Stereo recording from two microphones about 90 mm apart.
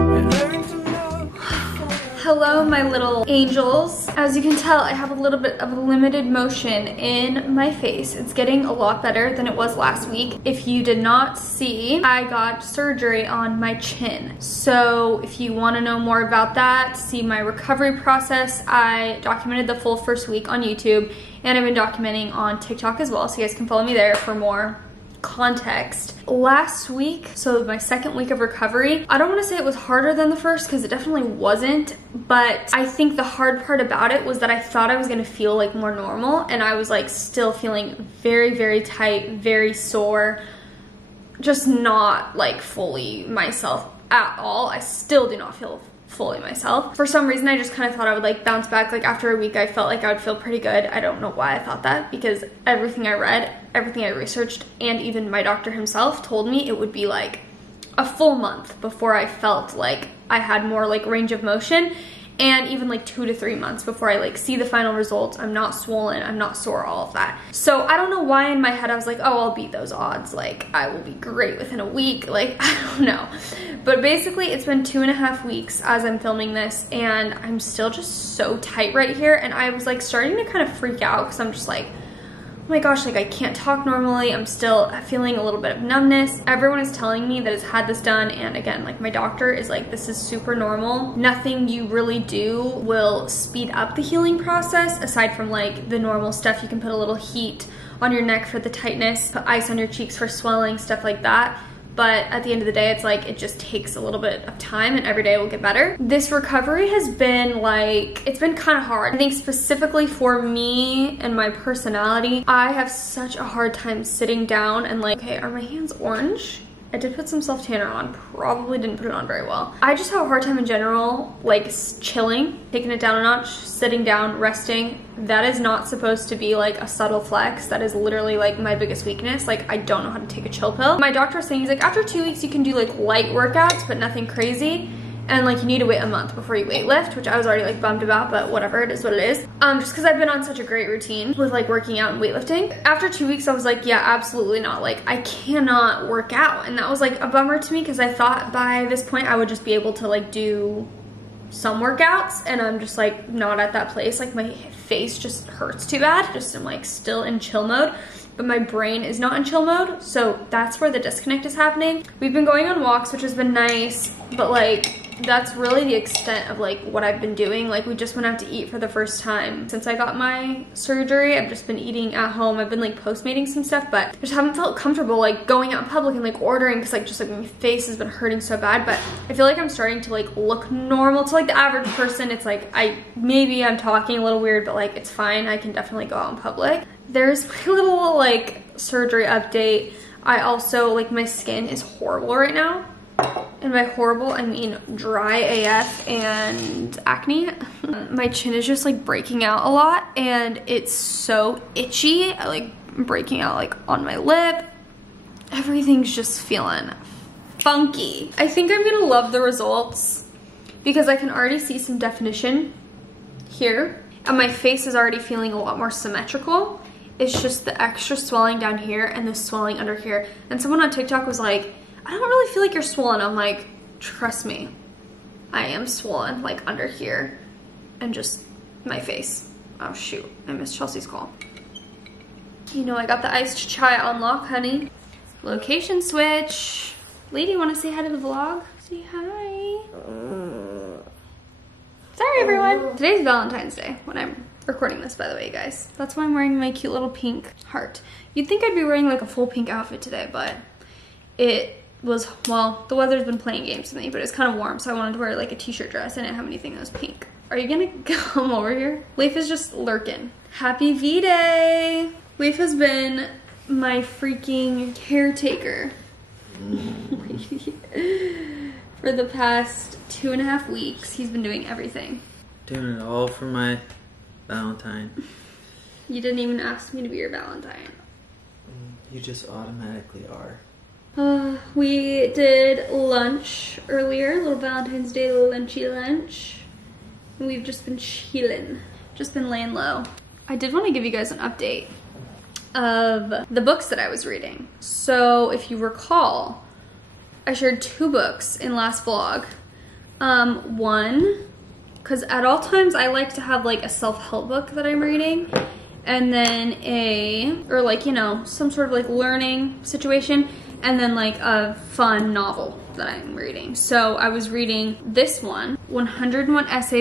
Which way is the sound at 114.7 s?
15° left (ahead or behind).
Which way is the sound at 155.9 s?
5° left (ahead or behind).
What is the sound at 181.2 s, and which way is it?
A woman's voice, centre (ahead or behind).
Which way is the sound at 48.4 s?
15° right (ahead or behind).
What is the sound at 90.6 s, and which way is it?
A woman's voice, centre (ahead or behind).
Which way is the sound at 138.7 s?
Centre (ahead or behind).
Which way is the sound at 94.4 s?
Centre (ahead or behind).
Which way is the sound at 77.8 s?
Centre (ahead or behind).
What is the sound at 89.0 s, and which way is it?
Speech, centre (ahead or behind).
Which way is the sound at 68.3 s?
Centre (ahead or behind).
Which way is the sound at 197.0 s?
5° left (ahead or behind).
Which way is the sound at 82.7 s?
Centre (ahead or behind).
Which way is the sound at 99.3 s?
10° left (ahead or behind).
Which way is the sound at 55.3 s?
Centre (ahead or behind).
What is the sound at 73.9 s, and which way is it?
A woman's voice, 5° left (ahead or behind).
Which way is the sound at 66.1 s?
Centre (ahead or behind).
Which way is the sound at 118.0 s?
5° left (ahead or behind).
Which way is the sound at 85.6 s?
Centre (ahead or behind).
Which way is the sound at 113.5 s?
Centre (ahead or behind).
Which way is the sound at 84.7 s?
15° right (ahead or behind).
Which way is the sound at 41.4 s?
5° left (ahead or behind).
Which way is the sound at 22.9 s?
5° left (ahead or behind).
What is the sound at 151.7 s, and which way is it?
A woman's voice, centre (ahead or behind).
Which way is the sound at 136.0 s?
10° left (ahead or behind).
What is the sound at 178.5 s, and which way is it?
A woman's voice, 5° left (ahead or behind).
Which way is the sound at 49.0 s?
5° right (ahead or behind).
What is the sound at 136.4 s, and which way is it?
A woman's voice, centre (ahead or behind).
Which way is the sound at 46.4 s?
Centre (ahead or behind).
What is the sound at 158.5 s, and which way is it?
A woman's voice, 5° left (ahead or behind).